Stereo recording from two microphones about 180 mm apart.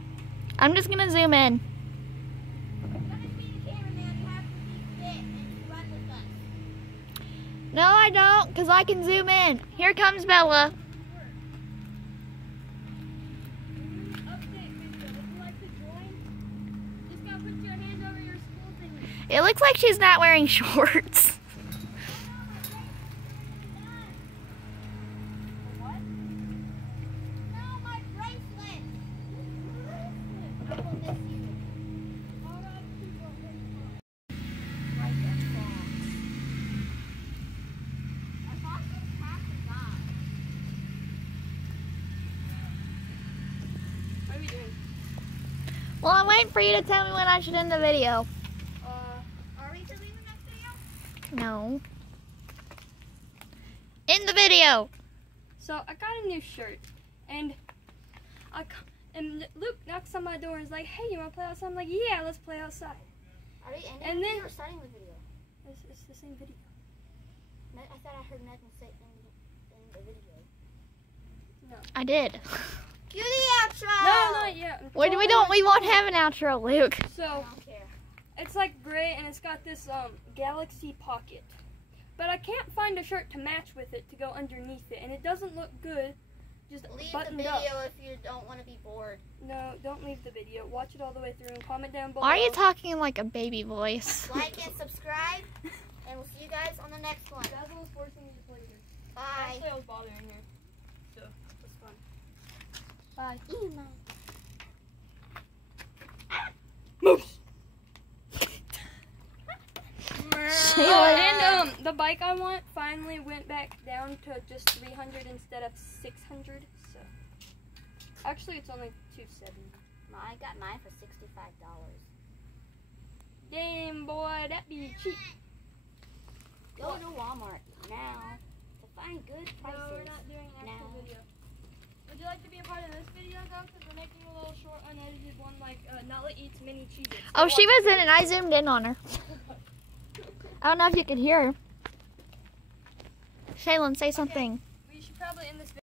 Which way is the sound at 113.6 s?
15° left (ahead or behind).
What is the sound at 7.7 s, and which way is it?
Speech, 30° right (ahead or behind).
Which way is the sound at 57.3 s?
5° left (ahead or behind).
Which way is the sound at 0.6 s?
25° right (ahead or behind).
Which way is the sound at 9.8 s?
5° right (ahead or behind).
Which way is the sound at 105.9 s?
5° right (ahead or behind).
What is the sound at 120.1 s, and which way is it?
A woman's voice, 10° right (ahead or behind).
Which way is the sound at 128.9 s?
35° right (ahead or behind).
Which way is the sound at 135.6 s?
50° right (ahead or behind).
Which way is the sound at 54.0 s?
Centre (ahead or behind).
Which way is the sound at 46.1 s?
30° left (ahead or behind).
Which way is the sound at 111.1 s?
Centre (ahead or behind).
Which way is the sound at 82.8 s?
20° left (ahead or behind).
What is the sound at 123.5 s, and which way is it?
Speech, 25° left (ahead or behind).